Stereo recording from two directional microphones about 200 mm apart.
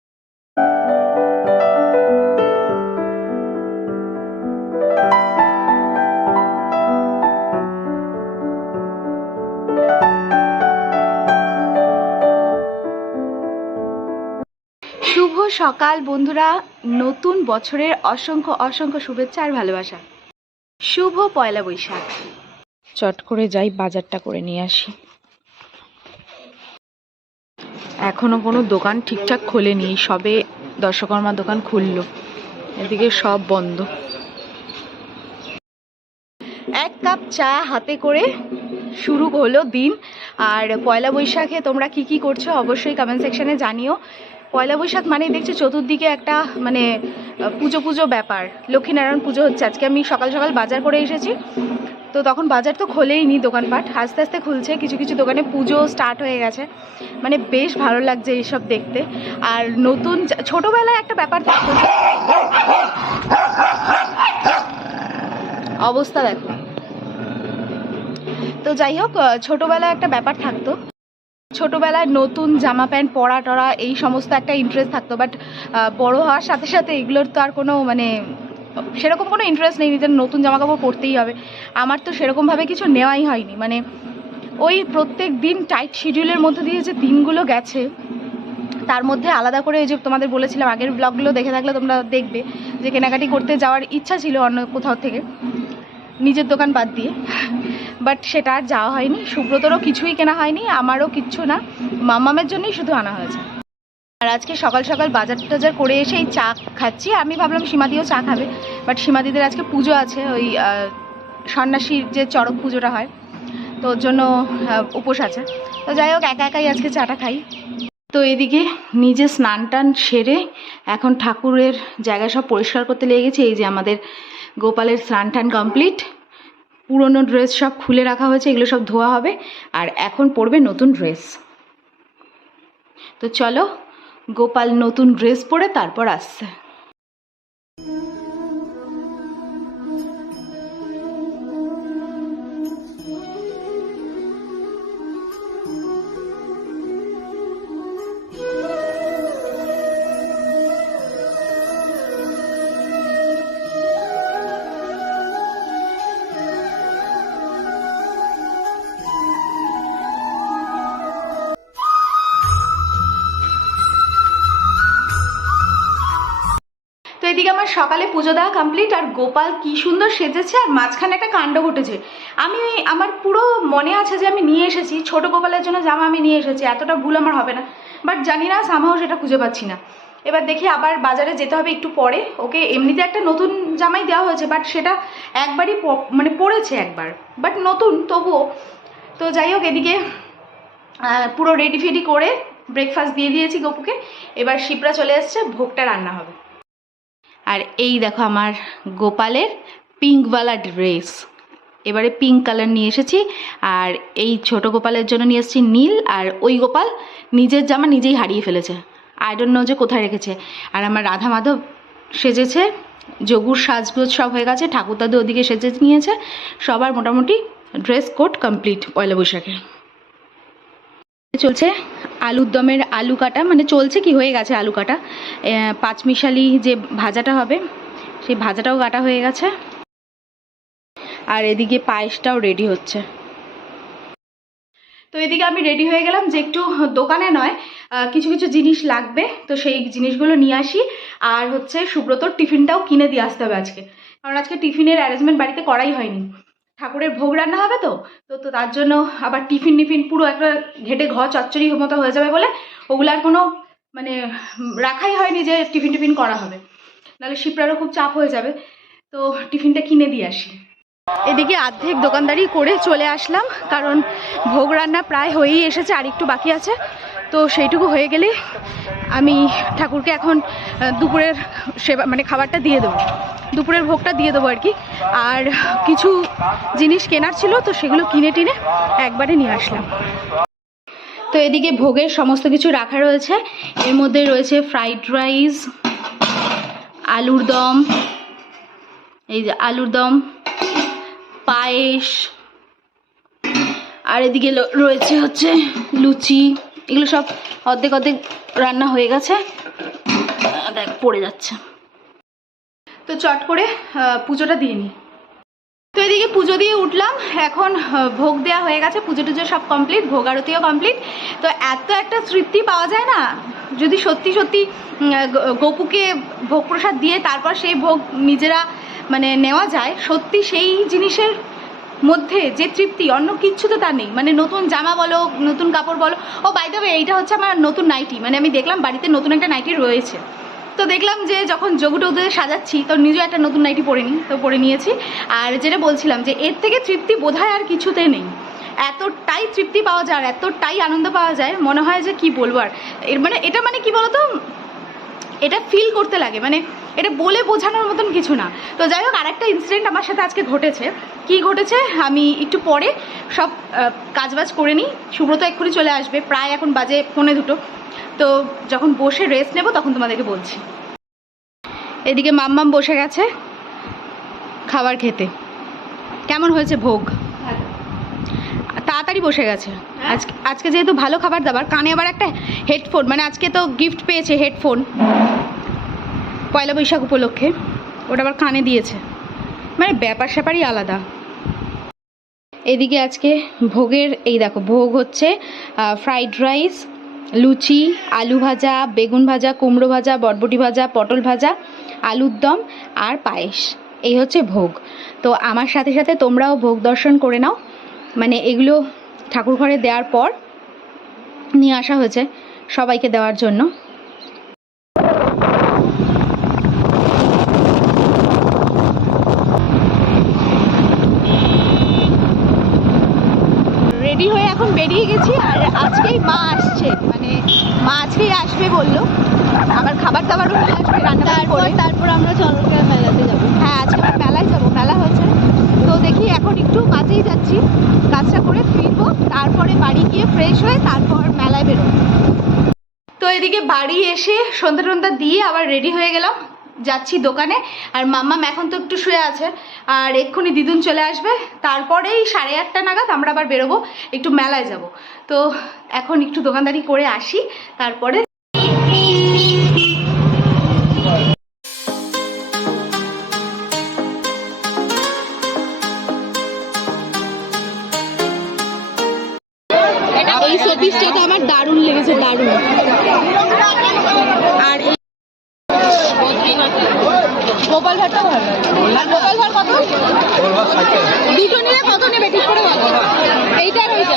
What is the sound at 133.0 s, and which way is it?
A woman's voice, centre (ahead or behind).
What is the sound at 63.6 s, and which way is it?
Dog, centre (ahead or behind).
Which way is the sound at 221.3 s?
5° right (ahead or behind).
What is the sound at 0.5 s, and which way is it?
Music, centre (ahead or behind).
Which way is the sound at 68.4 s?
Centre (ahead or behind).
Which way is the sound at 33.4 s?
Centre (ahead or behind).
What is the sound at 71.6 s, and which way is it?
A woman's voice, centre (ahead or behind).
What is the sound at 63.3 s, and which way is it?
Dog, 15° right (ahead or behind).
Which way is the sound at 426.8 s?
Centre (ahead or behind).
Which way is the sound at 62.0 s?
Centre (ahead or behind).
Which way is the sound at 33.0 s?
Centre (ahead or behind).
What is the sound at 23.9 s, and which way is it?
A woman's voice, 15° left (ahead or behind).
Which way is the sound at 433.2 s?
Centre (ahead or behind).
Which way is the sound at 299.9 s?
Centre (ahead or behind).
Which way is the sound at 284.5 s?
5° right (ahead or behind).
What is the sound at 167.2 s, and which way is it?
A woman's voice, centre (ahead or behind).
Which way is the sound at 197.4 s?
Centre (ahead or behind).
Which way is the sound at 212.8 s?
Centre (ahead or behind).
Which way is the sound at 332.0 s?
Centre (ahead or behind).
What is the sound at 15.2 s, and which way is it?
A woman's voice, centre (ahead or behind).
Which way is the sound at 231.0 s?
Centre (ahead or behind).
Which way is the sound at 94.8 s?
Centre (ahead or behind).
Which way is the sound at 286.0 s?
Centre (ahead or behind).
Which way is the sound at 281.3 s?
Centre (ahead or behind).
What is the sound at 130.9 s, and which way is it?
A woman's voice, 15° left (ahead or behind).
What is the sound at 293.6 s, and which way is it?
Speech, centre (ahead or behind).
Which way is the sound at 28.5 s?
5° left (ahead or behind).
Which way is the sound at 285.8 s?
15° left (ahead or behind).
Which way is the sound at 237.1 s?
Centre (ahead or behind).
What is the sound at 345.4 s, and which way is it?
A woman's voice, centre (ahead or behind).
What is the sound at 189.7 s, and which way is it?
Speech, centre (ahead or behind).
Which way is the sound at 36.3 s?
Centre (ahead or behind).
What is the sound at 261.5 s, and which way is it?
A woman's voice, 5° left (ahead or behind).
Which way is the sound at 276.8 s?
5° left (ahead or behind).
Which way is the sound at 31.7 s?
Centre (ahead or behind).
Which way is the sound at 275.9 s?
20° right (ahead or behind).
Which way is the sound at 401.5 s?
Centre (ahead or behind).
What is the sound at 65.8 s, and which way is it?
Speech, 20° left (ahead or behind).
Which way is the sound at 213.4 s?
Centre (ahead or behind).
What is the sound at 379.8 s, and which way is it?
A woman's voice, centre (ahead or behind).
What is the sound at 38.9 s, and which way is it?
A man's voice, centre (ahead or behind).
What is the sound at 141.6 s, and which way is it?
Music, 15° right (ahead or behind).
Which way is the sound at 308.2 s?
Centre (ahead or behind).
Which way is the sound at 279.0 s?
5° left (ahead or behind).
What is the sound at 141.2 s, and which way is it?
Music, centre (ahead or behind).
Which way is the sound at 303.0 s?
Centre (ahead or behind).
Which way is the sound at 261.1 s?
20° right (ahead or behind).